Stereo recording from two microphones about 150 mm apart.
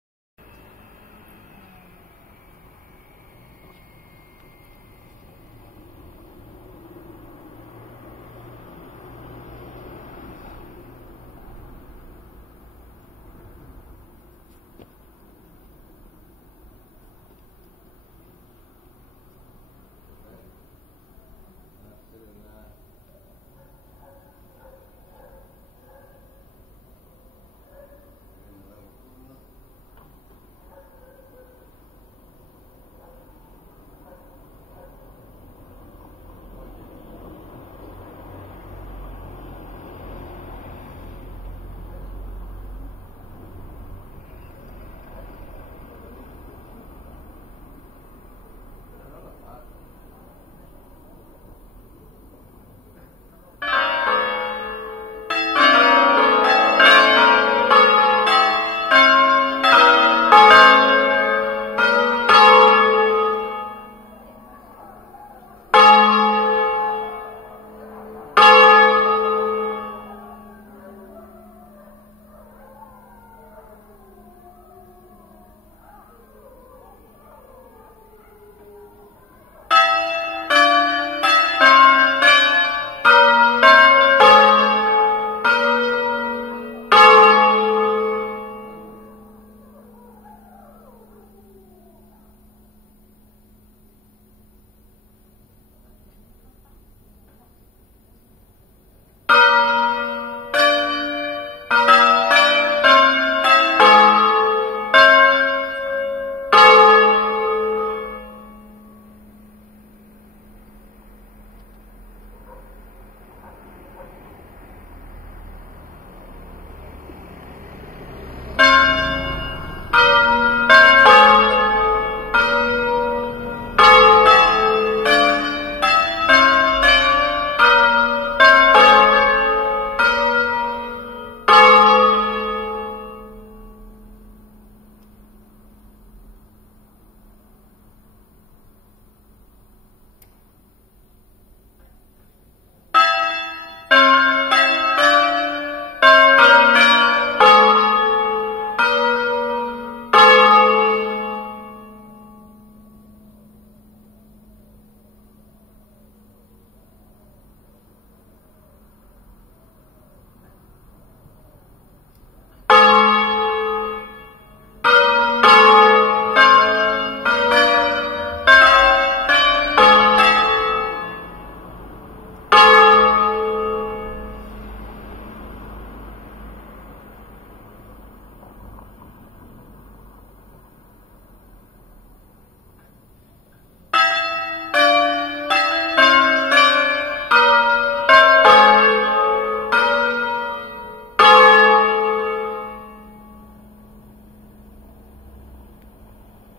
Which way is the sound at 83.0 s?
10° left (ahead or behind).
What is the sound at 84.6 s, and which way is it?
Church bell, 60° left (ahead or behind).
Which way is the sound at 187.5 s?
5° left (ahead or behind).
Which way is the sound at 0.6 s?
65° right (ahead or behind).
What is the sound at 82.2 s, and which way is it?
Change ringing, 60° left (ahead or behind).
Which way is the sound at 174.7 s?
60° left (ahead or behind).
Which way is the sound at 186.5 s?
60° left (ahead or behind).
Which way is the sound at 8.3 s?
55° left (ahead or behind).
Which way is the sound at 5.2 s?
65° left (ahead or behind).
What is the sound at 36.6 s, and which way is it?
Vehicle, 45° left (ahead or behind).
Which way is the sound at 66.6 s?
50° left (ahead or behind).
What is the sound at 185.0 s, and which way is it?
Church bell, 10° left (ahead or behind).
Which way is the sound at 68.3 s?
Centre (ahead or behind).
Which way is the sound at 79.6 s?
Centre (ahead or behind).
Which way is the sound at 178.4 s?
35° left (ahead or behind).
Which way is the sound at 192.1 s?
Centre (ahead or behind).